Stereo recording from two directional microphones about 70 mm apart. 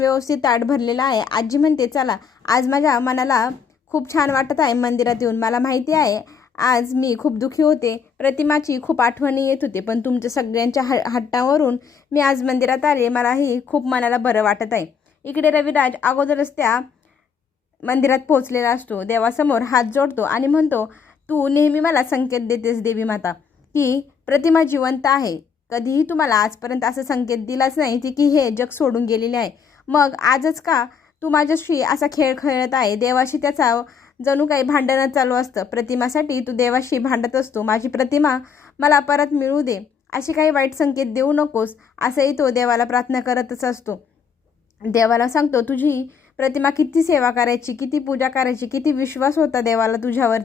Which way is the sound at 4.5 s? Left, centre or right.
Left.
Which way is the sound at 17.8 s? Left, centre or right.
Left.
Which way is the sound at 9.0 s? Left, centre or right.
Left.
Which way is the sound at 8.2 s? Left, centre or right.
Left.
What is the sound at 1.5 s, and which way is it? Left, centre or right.
A woman's voice, left.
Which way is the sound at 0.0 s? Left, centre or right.
Left.